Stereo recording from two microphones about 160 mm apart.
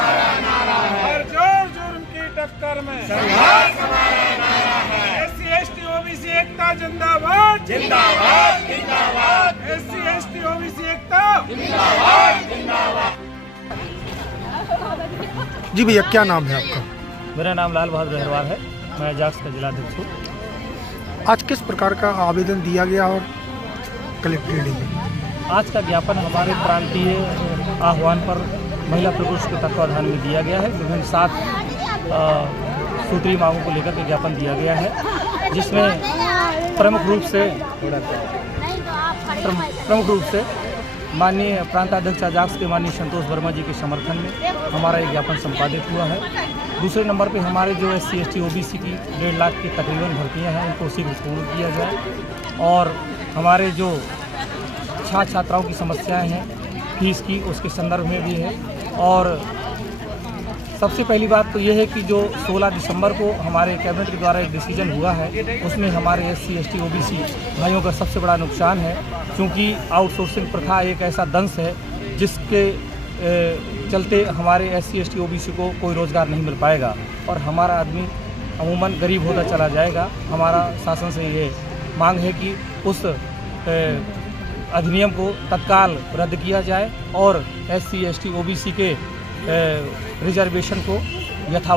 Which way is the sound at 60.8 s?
40° right (ahead or behind).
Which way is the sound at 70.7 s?
35° right (ahead or behind).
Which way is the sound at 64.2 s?
35° right (ahead or behind).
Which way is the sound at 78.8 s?
35° right (ahead or behind).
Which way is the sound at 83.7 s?
35° right (ahead or behind).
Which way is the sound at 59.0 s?
35° right (ahead or behind).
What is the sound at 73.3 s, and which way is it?
Speech, 35° right (ahead or behind).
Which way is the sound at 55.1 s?
30° right (ahead or behind).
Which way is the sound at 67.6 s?
35° right (ahead or behind).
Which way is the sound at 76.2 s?
30° right (ahead or behind).